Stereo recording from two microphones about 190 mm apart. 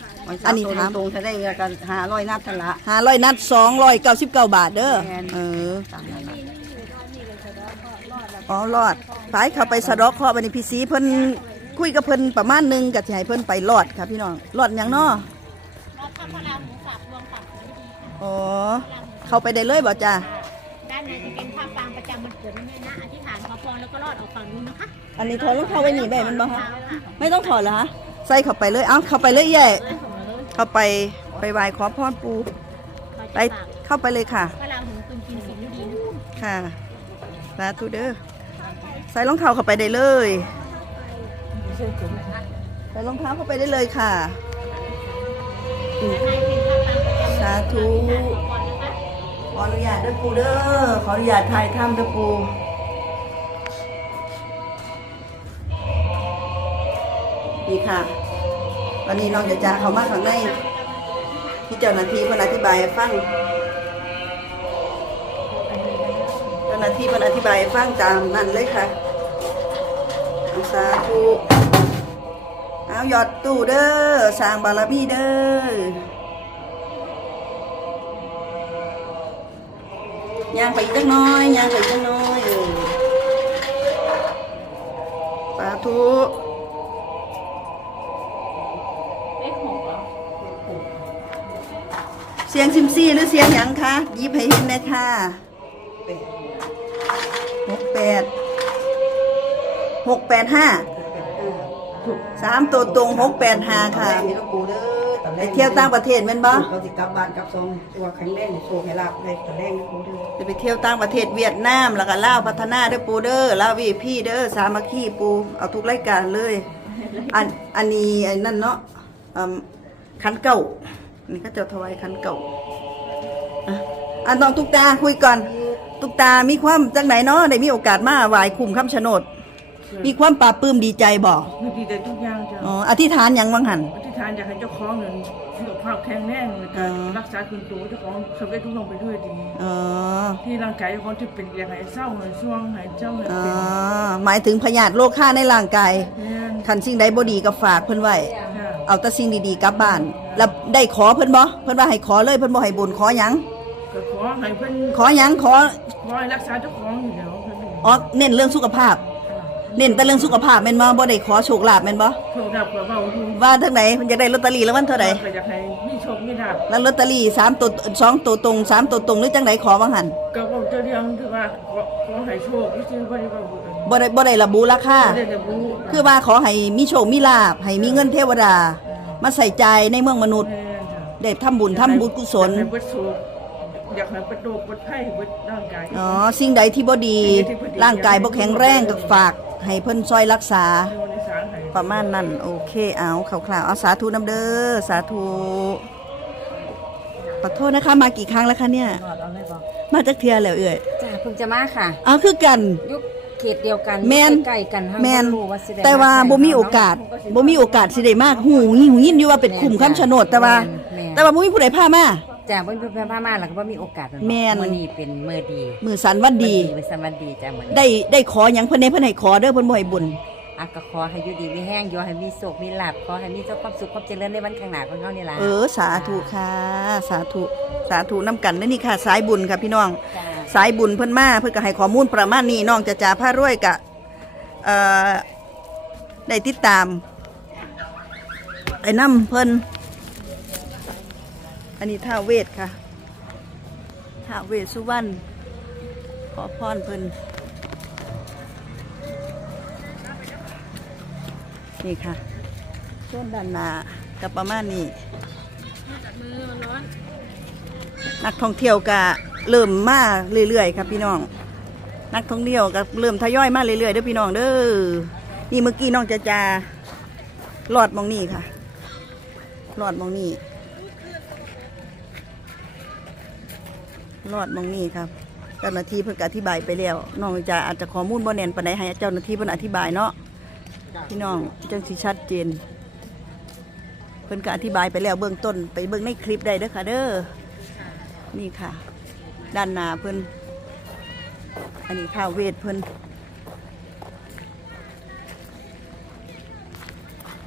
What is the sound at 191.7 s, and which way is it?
Speech, 10° right (ahead or behind).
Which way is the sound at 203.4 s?
20° right (ahead or behind).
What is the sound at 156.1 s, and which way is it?
A woman's voice, 5° right (ahead or behind).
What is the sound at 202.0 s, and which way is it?
A woman's voice, 30° right (ahead or behind).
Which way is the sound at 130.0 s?
30° right (ahead or behind).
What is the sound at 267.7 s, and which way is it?
Speech, 10° right (ahead or behind).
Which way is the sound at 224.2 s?
15° right (ahead or behind).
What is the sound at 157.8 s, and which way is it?
Speech, 25° right (ahead or behind).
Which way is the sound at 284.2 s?
10° right (ahead or behind).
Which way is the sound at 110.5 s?
5° right (ahead or behind).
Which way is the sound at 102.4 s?
15° right (ahead or behind).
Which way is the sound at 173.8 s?
25° right (ahead or behind).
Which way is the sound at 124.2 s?
20° right (ahead or behind).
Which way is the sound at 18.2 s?
20° right (ahead or behind).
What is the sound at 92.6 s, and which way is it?
A woman's voice, 5° right (ahead or behind).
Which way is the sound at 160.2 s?
30° right (ahead or behind).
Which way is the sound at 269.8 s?
20° right (ahead or behind).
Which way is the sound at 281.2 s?
10° right (ahead or behind).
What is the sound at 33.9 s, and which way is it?
A woman's voice, 15° right (ahead or behind).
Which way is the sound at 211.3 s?
30° right (ahead or behind).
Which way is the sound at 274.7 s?
10° right (ahead or behind).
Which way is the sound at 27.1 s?
30° right (ahead or behind).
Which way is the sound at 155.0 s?
20° right (ahead or behind).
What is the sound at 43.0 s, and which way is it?
A woman's voice, 20° right (ahead or behind).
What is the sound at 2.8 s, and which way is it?
Speech, 25° right (ahead or behind).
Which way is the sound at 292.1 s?
10° right (ahead or behind).